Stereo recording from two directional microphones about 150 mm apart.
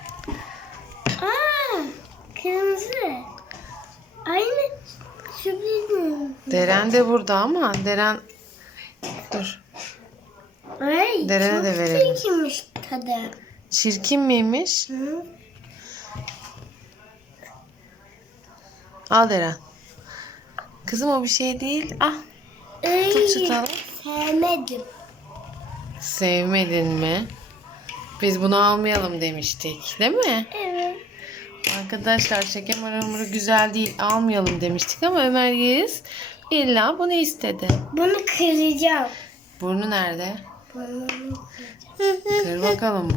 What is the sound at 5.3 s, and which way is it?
Babbling, 25° right (ahead or behind).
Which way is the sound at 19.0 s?
25° right (ahead or behind).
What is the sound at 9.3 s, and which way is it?
Cough, 20° right (ahead or behind).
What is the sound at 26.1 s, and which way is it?
Speech, 30° right (ahead or behind).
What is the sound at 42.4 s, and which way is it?
Speech, 25° right (ahead or behind).